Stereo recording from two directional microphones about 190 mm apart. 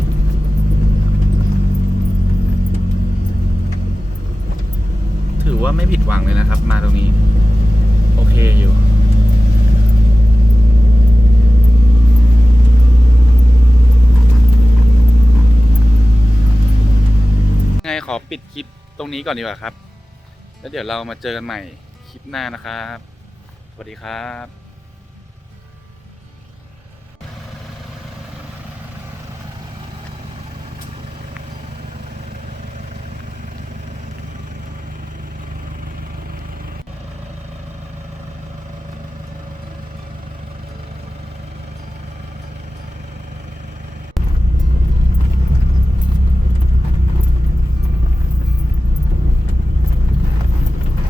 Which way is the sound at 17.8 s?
5° left (ahead or behind).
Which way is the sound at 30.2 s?
30° right (ahead or behind).